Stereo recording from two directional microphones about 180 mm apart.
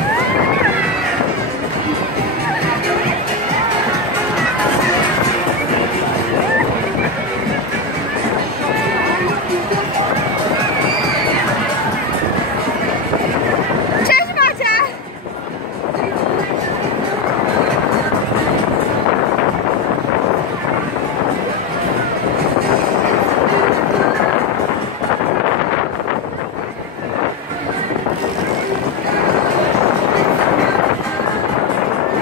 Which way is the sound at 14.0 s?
55° left (ahead or behind).